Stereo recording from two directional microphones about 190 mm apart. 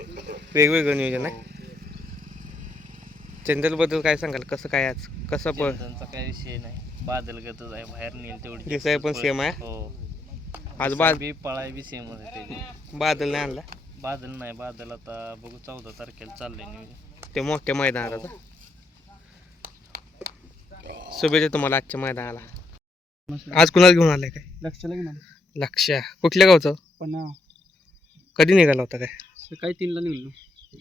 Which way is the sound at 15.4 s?
10° right (ahead or behind).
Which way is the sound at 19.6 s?
50° right (ahead or behind).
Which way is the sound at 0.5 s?
15° right (ahead or behind).